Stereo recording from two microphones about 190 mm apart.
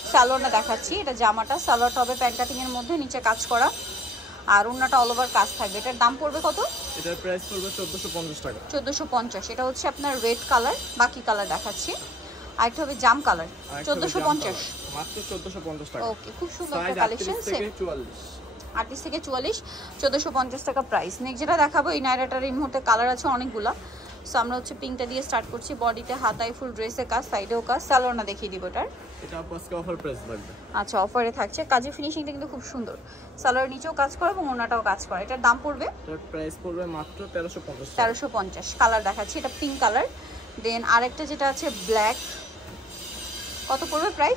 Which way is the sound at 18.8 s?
15° right (ahead or behind).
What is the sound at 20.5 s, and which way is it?
A woman's voice, 10° right (ahead or behind).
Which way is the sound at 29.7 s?
Centre (ahead or behind).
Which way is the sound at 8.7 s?
25° right (ahead or behind).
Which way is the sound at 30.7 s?
15° right (ahead or behind).